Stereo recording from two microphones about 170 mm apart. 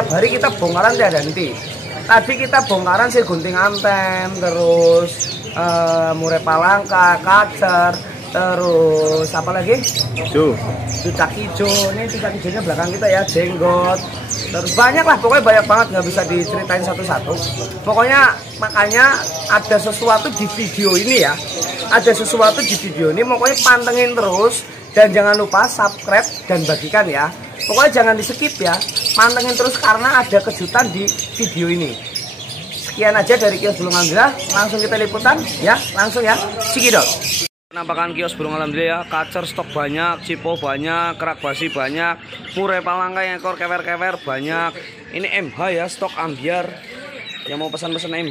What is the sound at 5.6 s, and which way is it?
Speech, 5° left (ahead or behind).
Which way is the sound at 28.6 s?
5° left (ahead or behind).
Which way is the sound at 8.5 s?
Centre (ahead or behind).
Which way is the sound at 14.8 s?
10° left (ahead or behind).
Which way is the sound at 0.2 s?
20° left (ahead or behind).